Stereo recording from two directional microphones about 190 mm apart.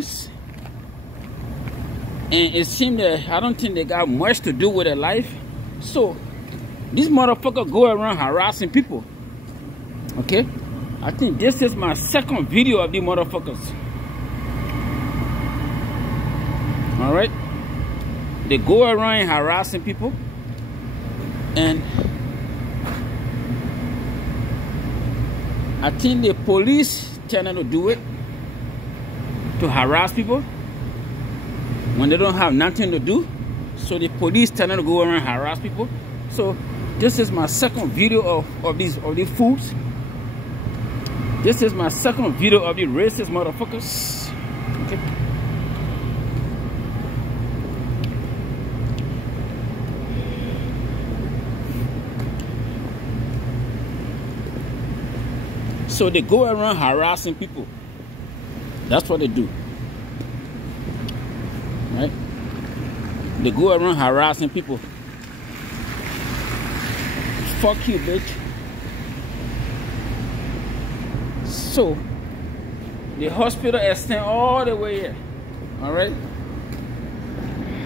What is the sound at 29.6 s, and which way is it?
Speech, 10° left (ahead or behind).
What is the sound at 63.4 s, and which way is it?
Speech, 30° left (ahead or behind).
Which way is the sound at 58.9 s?
25° left (ahead or behind).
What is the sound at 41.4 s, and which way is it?
Speech, 10° left (ahead or behind).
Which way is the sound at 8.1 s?
15° left (ahead or behind).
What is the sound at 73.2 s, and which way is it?
A man's voice, 5° left (ahead or behind).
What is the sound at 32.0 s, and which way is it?
Speech, 20° left (ahead or behind).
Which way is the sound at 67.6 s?
40° left (ahead or behind).